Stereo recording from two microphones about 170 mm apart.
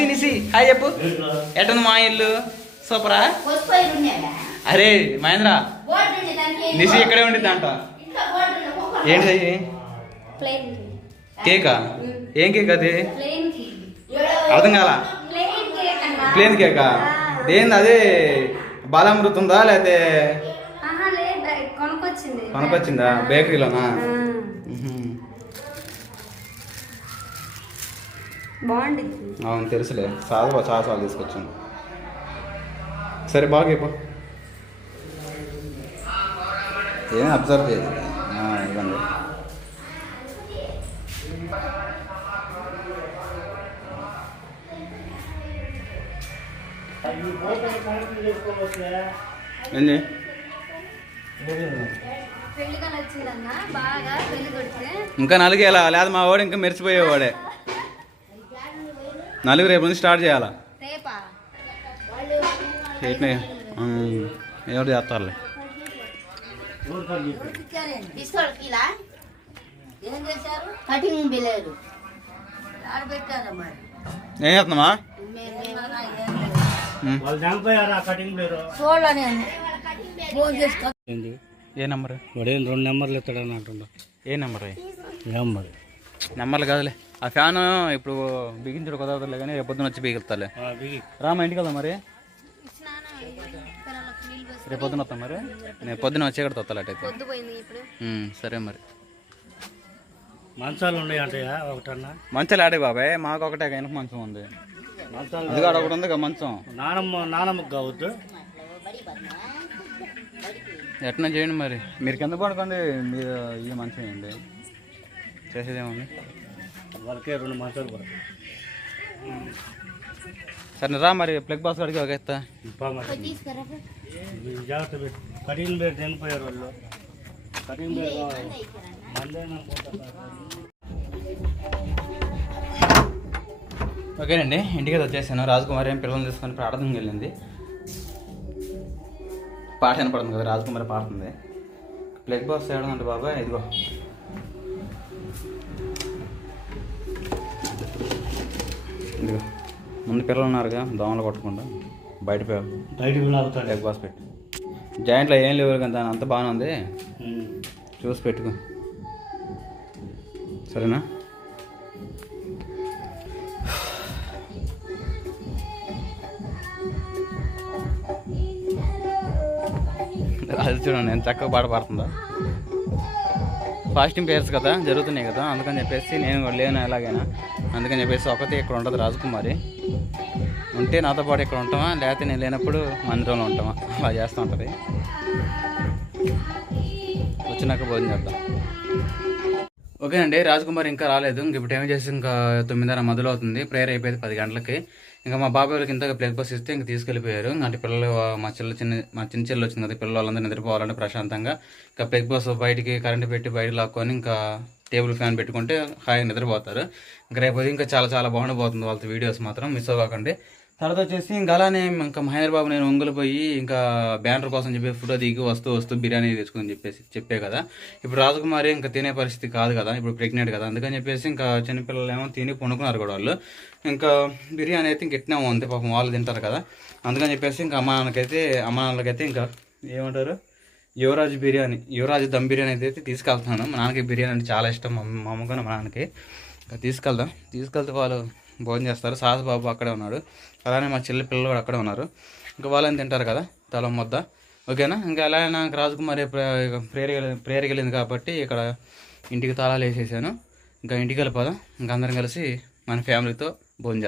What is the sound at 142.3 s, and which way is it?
Speech, 10° right (ahead or behind).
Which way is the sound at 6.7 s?
5° right (ahead or behind).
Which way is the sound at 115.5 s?
15° right (ahead or behind).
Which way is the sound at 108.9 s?
35° left (ahead or behind).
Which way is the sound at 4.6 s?
5° right (ahead or behind).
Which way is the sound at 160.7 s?
5° right (ahead or behind).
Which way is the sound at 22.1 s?
Centre (ahead or behind).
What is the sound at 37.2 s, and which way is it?
A man's voice, 5° right (ahead or behind).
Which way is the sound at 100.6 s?
5° left (ahead or behind).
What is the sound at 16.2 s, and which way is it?
A man's voice, centre (ahead or behind).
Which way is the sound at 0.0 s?
5° right (ahead or behind).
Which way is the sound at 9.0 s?
5° right (ahead or behind).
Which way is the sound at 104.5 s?
20° left (ahead or behind).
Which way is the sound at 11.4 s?
Centre (ahead or behind).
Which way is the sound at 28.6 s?
10° right (ahead or behind).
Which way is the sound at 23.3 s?
Centre (ahead or behind).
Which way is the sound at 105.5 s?
20° right (ahead or behind).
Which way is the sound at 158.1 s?
5° right (ahead or behind).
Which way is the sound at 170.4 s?
5° right (ahead or behind).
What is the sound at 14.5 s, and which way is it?
A man's voice, centre (ahead or behind).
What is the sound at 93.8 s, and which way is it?
Speech, 20° right (ahead or behind).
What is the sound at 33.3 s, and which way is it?
A man's voice, centre (ahead or behind).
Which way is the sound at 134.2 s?
Centre (ahead or behind).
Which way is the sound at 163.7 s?
10° right (ahead or behind).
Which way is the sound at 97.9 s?
Centre (ahead or behind).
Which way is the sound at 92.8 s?
25° right (ahead or behind).